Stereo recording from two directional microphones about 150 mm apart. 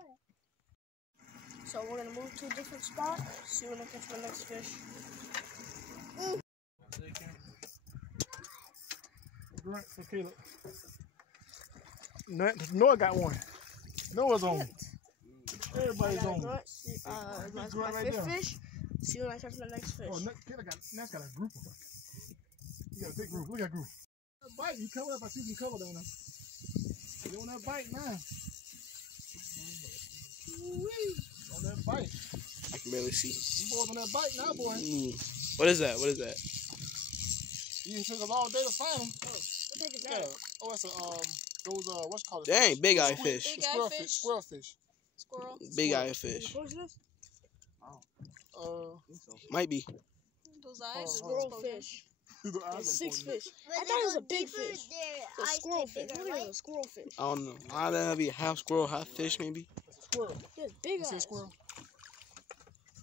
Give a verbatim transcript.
So we're gonna move to a different spot, see when I catch my next fish. Mm. Right, so Caleb. Noah got one. Noah's on. Everybody's on. Uh, my my right fifth there. Fish. See when I catch my next fish. Oh, Caleb got, Nat's got a group of them. You got a big group. Look at that group. That bite, you cover up. I see some color down there. You on that bite now. Woo-wee. On that bite. I can barely see. You boys on that bite now, boy. Ooh. What is that? What is that? You took us all day to find them. Oh, what the heck is that? Yeah. Oh, that's a, um, those, uh, what's called? Dang, big eye fish. Big squirrel eye fish. Squirrel fish. Squirrel. Big eye fish. Poisonous? Oh. Uh, I think so. Might be. Those eyes. Oh, squirrel fish. Six fish. I thought it was a big fish. A squirrel fish. What is a squirrel fish? I don't know. I don't know. Be a half squirrel, half fish, maybe. It's a squirrel. Yeah, it's big eyes. Squirrel.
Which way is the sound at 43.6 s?
35° right (ahead or behind).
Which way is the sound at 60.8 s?
60° right (ahead or behind).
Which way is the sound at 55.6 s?
50° right (ahead or behind).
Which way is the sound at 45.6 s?
10° left (ahead or behind).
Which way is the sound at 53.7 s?
45° right (ahead or behind).